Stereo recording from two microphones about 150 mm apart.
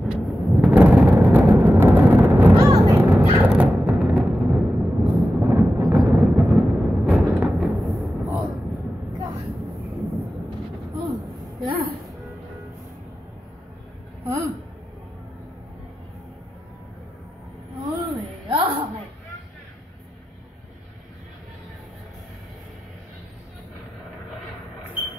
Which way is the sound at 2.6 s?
20° right (ahead or behind).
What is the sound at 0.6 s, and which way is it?
Vehicle, 10° right (ahead or behind).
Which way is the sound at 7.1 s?
Centre (ahead or behind).